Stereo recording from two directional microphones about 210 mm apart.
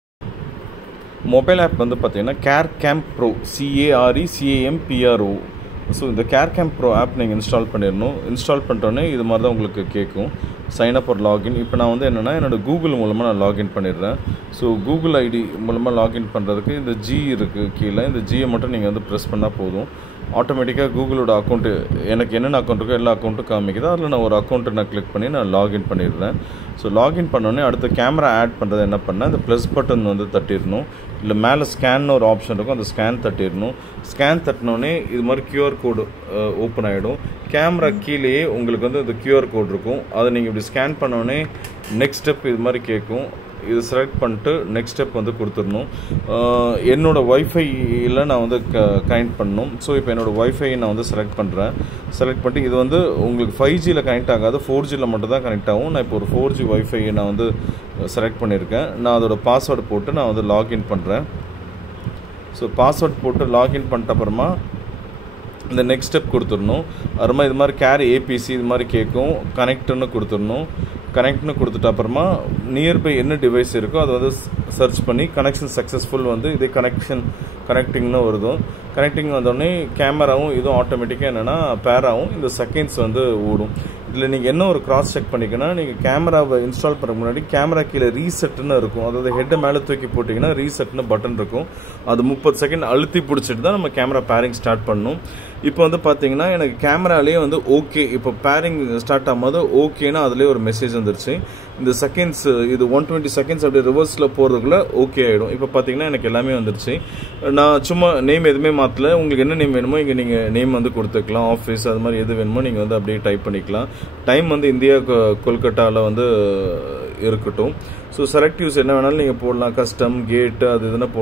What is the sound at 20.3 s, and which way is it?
Speech, 5° right (ahead or behind).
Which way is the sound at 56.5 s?
10° left (ahead or behind).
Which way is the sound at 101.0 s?
15° right (ahead or behind).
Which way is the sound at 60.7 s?
Centre (ahead or behind).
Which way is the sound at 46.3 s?
5° left (ahead or behind).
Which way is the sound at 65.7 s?
5° right (ahead or behind).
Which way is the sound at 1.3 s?
Centre (ahead or behind).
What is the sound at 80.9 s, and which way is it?
Speech, 10° right (ahead or behind).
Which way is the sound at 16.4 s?
5° right (ahead or behind).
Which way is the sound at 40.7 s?
5° left (ahead or behind).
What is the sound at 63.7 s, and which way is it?
A man's voice, 5° right (ahead or behind).